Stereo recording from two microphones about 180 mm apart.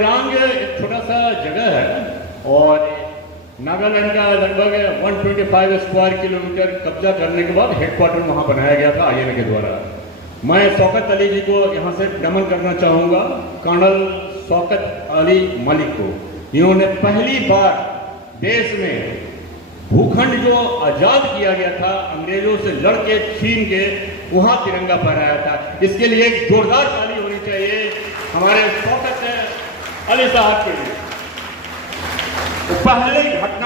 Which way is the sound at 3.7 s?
60° left (ahead or behind).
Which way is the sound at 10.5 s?
55° left (ahead or behind).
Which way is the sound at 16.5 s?
55° left (ahead or behind).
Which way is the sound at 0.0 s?
60° left (ahead or behind).